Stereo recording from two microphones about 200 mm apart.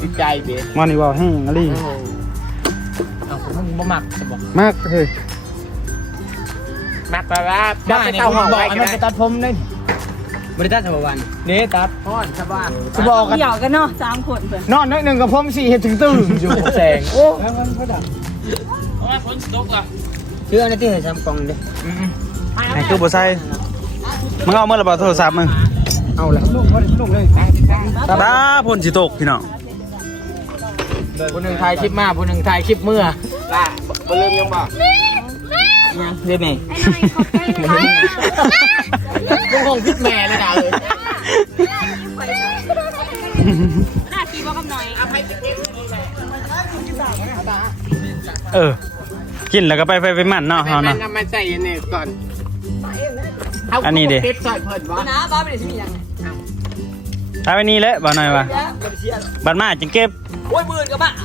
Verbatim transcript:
ติดใจเบ็ดมันนี่ว่าแห้งอะไรเอาผมบ่มักจะบอกมากเลยมากไปว่าจะไปเข้าห้องไปกันไปตัดผมนี่บริษัทสวัสดิ์นี่ตัดพ่อนสบายสบายกันหยอกกันเนาะสามคนเพื่อนนอนน้อยหนึ่งกับผมสี่เห็ดถึงตื่นอยู่แสงโอ้แล้วมันก็ดับเพราะว่าฝนตกอ่ะเชื่อในที่เห็นซ้ำกองดิไอ้คือบัวไซมึงเอาเมื่อไรบ่โทรศัพท์มึงเอาละลูกลูกเลยตาฝนสิตกพี่น้องผู้หนึ่งถ่ายคลิปมาผู้หนึ่งถ่ายคลิปเมื่อล่ะบ่ลืมยังบ่เนี่ยเรียนไงมึงคงพิษแม่เลยด่าเลยหน้าทีบอกกับหน่อยเอาไปเออกินแล้วก็ไปไปไปมันเนาะเอาเนาะมันใส่เนี่ยก่อนอันนี้ดินะบ้าไม่ได้ที่มีอย่างไงตายไปนี่แหละบ้าหน่อยวะบัดมาจังเก็บโอ้ยหมื่นกับบ้า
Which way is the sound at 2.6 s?
25° right (ahead or behind).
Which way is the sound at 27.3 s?
40° right (ahead or behind).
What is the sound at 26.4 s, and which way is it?
Speech, 45° left (ahead or behind).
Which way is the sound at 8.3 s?
10° right (ahead or behind).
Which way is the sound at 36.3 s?
10° left (ahead or behind).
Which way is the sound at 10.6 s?
45° left (ahead or behind).